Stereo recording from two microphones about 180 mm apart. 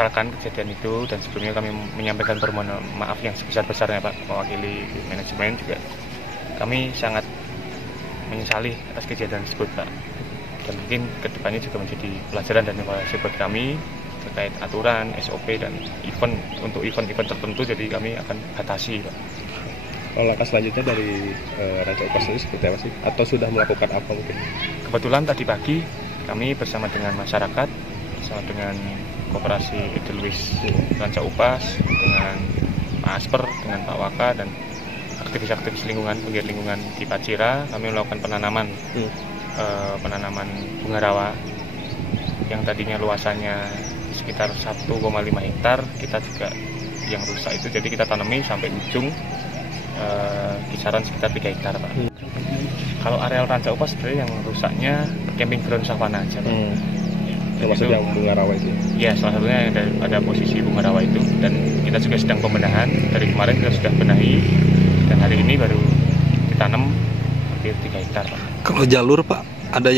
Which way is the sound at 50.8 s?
5° left (ahead or behind).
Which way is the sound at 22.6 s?
60° left (ahead or behind).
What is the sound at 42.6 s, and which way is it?
Speech, 5° left (ahead or behind).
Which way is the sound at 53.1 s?
5° left (ahead or behind).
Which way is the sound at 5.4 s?
5° left (ahead or behind).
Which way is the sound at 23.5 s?
60° left (ahead or behind).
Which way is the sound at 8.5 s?
5° left (ahead or behind).